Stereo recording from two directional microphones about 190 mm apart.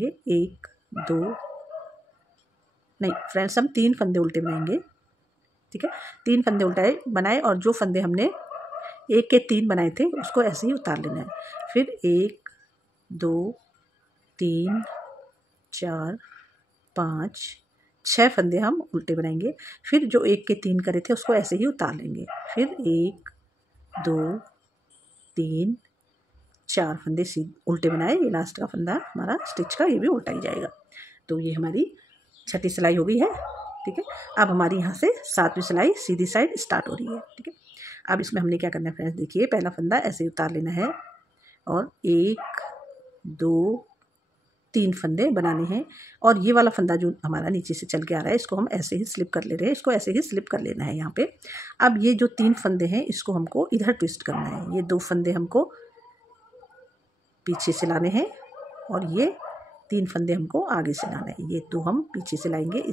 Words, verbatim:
एक दो नहीं फ्रेंड्स, हम तीन फंदे उल्टे बनाएंगे। ठीक है, तीन फंदे उल्टाए बनाए और जो फंदे हमने एक के तीन बनाए थे उसको ऐसे ही उतार लेना है। फिर एक दो तीन चार पाँच छः फंदे हम उल्टे बनाएंगे। फिर जो एक के तीन करे थे उसको ऐसे ही उतार लेंगे। फिर एक दो तीन चार फंदे सीधे उल्टे बनाए, ये लास्ट का फंदा हमारा स्टिच का, ये भी उल्टा ही जाएगा। तो ये हमारी छठी सिलाई हो गई है। ठीक है, अब हमारी यहाँ से सातवीं सिलाई सीधी साइड स्टार्ट हो रही है। ठीक है, अब इसमें हमने क्या करना है फ्रेंड्स, देखिए पहला फंदा ऐसे ही उतार लेना है और एक दो तीन फंदे बनाने हैं और ये वाला फंदा जो हमारा नीचे से चल के आ रहा है इसको हम ऐसे ही स्लिप कर ले रहे हैं, इसको ऐसे ही स्लिप कर लेना है यहाँ पे। अब ये जो तीन फंदे हैं इसको हमको इधर ट्विस्ट करना है। ये दो फंदे हमको पीछे से लाने हैं और ये तीन फंदे हमको आगे से लाना है। ये दो हम पीछे से लाएंगे।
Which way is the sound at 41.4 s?
15° right (ahead or behind).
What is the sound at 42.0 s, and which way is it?
A woman's voice, 15° right (ahead or behind).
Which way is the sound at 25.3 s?
15° right (ahead or behind).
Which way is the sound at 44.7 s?
15° right (ahead or behind).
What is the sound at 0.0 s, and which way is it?
Speech, 15° right (ahead or behind).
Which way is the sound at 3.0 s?
15° right (ahead or behind).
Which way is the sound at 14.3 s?
15° right (ahead or behind).